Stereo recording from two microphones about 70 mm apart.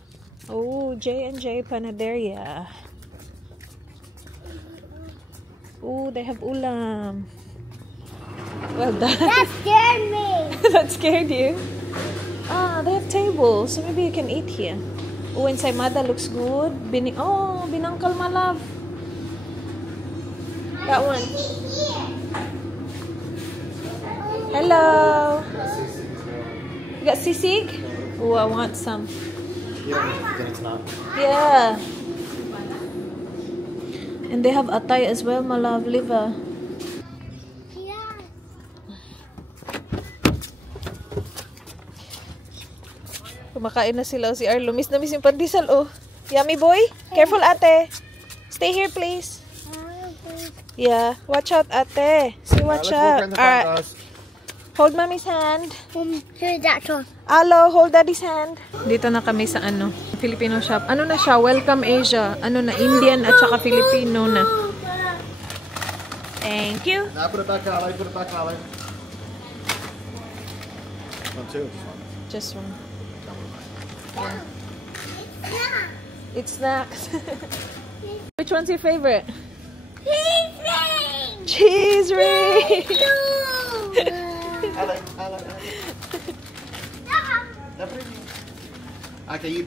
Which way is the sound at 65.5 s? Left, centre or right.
Centre.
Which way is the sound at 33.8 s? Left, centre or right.
Centre.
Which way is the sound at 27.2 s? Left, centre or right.
Centre.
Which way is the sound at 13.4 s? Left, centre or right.
Centre.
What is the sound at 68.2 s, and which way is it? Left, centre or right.
A woman's voice, centre.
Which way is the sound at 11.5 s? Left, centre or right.
Left.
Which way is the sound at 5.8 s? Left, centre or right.
Right.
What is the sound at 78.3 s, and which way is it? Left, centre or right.
Speech, centre.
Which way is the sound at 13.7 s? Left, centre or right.
Centre.